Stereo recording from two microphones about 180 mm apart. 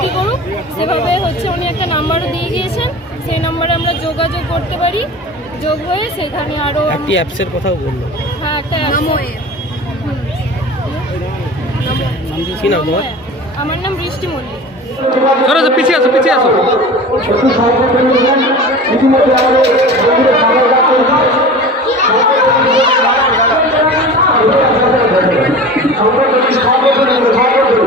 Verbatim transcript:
করুক, সেভাবে হচ্ছে উনি একটা নাম্বারও দিয়ে গিয়েছেন, সেই নাম্বারে আমরা যোগাযোগ করতে পারি, যোগ হয়ে সেখানে আরও একটি অ্যাপসের কথাও বললো। হ্যাঁ, একটা আমার নাম বৃষ্টি মল্লিক। পিছিয়ে আসো পিছিয়ে আসো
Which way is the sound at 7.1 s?
90° left.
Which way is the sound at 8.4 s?
30° left (ahead or behind).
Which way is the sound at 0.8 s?
30° left (ahead or behind).